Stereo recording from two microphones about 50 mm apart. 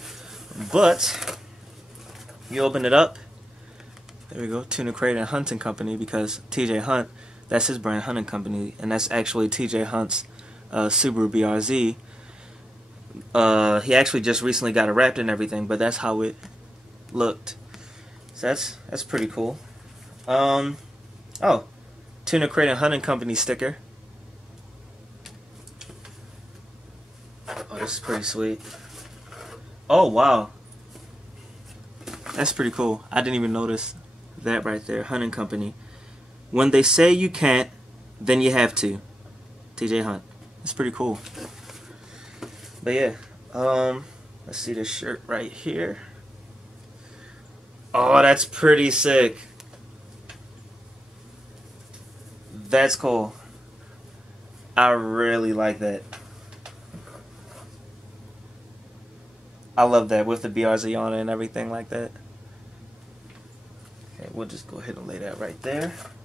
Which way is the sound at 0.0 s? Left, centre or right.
Centre.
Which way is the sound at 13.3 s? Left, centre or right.
Centre.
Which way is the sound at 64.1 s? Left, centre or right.
Centre.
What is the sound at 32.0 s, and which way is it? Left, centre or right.
Speech, centre.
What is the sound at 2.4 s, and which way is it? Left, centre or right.
Speech, centre.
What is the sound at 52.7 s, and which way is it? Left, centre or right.
Speech, centre.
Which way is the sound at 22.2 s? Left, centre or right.
Centre.